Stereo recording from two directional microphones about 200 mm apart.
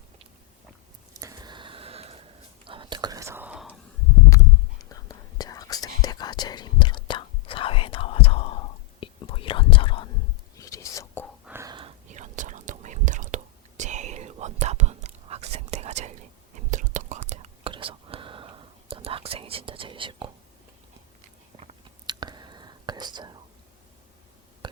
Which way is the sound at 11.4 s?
10° right (ahead or behind).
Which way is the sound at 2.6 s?
25° right (ahead or behind).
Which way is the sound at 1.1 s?
15° right (ahead or behind).